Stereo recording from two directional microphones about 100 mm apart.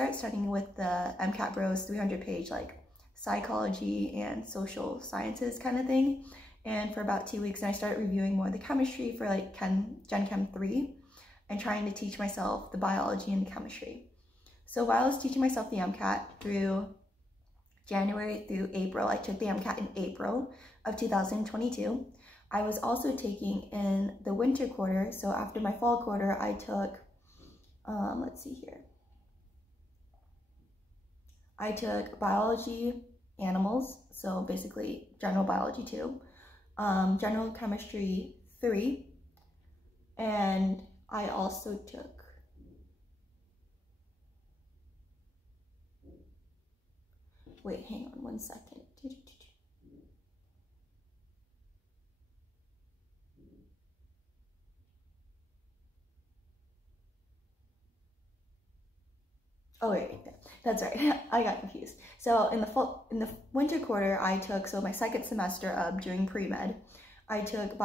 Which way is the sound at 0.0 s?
10° left (ahead or behind).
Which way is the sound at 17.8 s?
10° left (ahead or behind).